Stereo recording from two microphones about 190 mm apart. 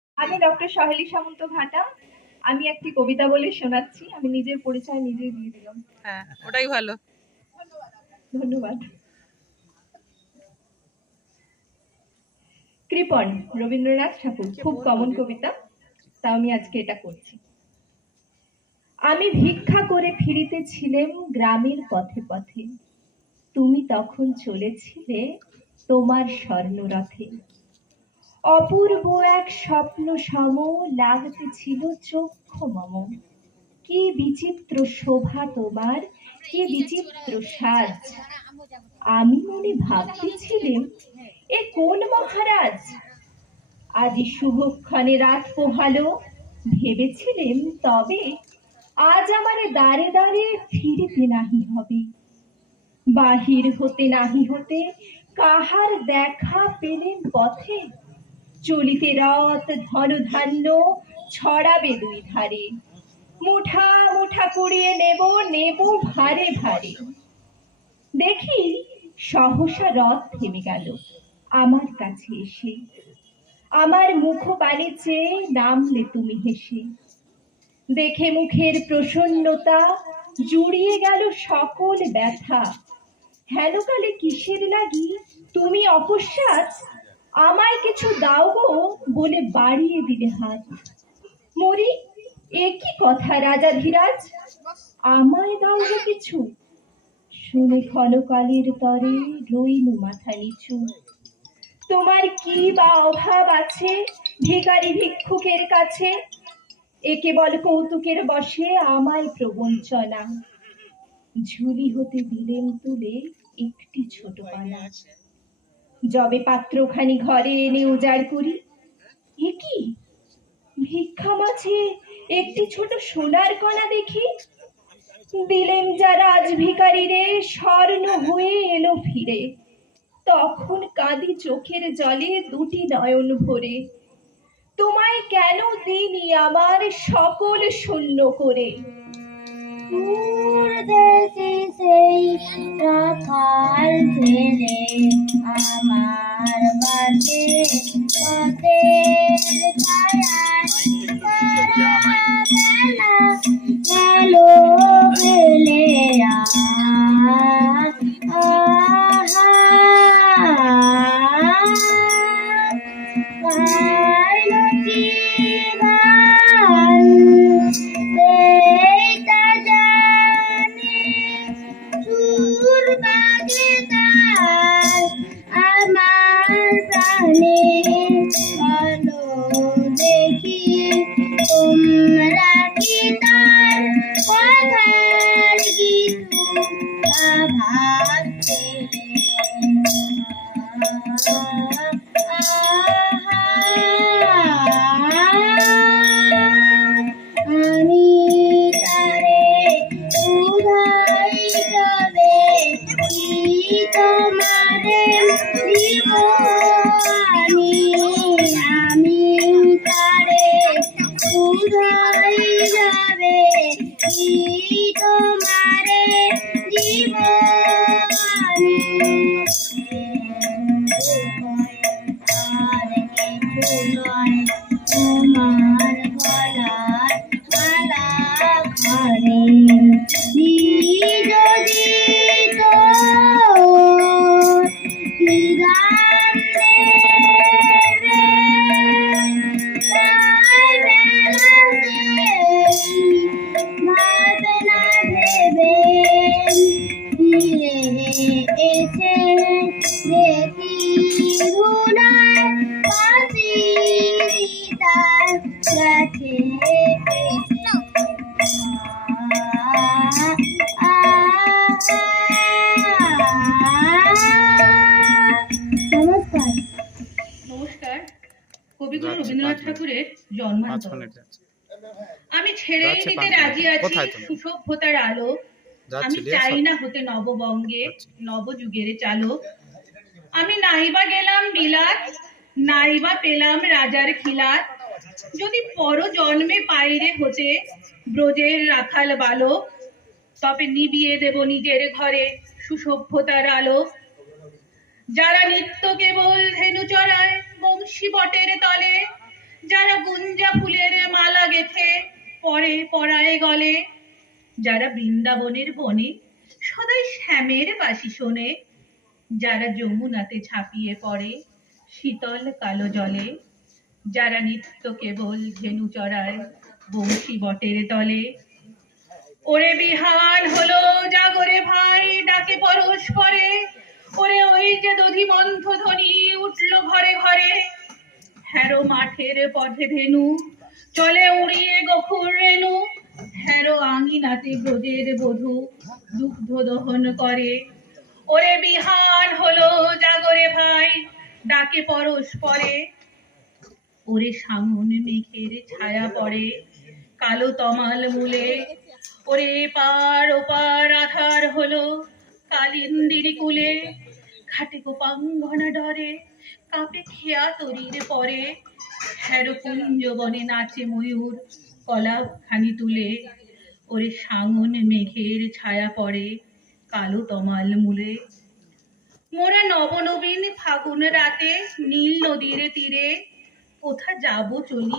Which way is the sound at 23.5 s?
55° right (ahead or behind).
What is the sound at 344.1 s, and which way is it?
Speech, 55° right (ahead or behind).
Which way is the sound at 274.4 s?
50° right (ahead or behind).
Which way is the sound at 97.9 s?
55° right (ahead or behind).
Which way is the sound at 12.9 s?
55° right (ahead or behind).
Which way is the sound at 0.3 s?
60° right (ahead or behind).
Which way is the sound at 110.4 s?
45° left (ahead or behind).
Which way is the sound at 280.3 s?
50° right (ahead or behind).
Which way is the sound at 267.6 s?
50° right (ahead or behind).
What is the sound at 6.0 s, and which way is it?
Speech, 5° left (ahead or behind).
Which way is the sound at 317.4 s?
55° right (ahead or behind).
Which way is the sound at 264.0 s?
55° right (ahead or behind).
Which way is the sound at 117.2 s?
55° right (ahead or behind).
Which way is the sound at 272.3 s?
50° right (ahead or behind).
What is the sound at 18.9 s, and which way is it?
A woman's voice, 55° right (ahead or behind).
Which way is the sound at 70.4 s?
55° right (ahead or behind).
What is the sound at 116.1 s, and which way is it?
A woman's voice, 55° right (ahead or behind).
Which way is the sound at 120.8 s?
55° right (ahead or behind).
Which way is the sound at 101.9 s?
55° right (ahead or behind).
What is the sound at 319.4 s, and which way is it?
A woman's voice, 55° right (ahead or behind).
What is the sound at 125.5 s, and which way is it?
A woman's voice, 55° right (ahead or behind).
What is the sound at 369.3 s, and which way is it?
A woman's voice, 60° right (ahead or behind).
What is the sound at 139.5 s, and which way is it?
Music, 45° right (ahead or behind).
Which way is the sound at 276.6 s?
55° right (ahead or behind).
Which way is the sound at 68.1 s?
55° right (ahead or behind).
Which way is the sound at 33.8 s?
60° right (ahead or behind).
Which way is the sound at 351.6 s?
60° right (ahead or behind).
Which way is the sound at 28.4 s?
55° right (ahead or behind).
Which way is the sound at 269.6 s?
50° right (ahead or behind).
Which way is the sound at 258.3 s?
45° right (ahead or behind).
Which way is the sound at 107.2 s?
55° right (ahead or behind).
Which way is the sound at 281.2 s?
50° right (ahead or behind).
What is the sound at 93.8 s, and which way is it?
A woman's voice, 55° right (ahead or behind).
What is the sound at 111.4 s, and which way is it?
Speech, 55° right (ahead or behind).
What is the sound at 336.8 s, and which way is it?
Speech, 55° right (ahead or behind).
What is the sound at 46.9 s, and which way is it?
Speech, 55° right (ahead or behind).